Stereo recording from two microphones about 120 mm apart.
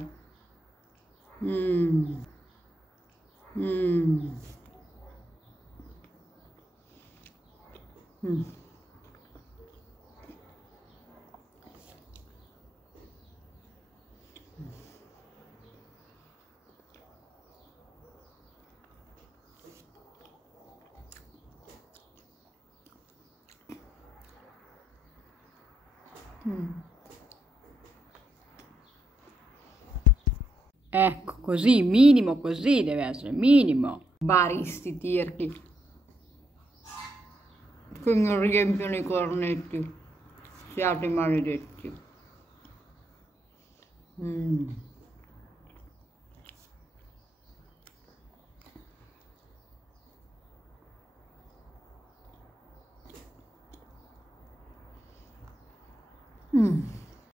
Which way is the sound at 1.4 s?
15° left (ahead or behind).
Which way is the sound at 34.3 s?
20° left (ahead or behind).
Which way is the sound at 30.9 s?
15° right (ahead or behind).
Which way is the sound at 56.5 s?
20° left (ahead or behind).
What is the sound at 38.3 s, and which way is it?
A man's voice, 20° left (ahead or behind).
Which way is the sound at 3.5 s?
15° left (ahead or behind).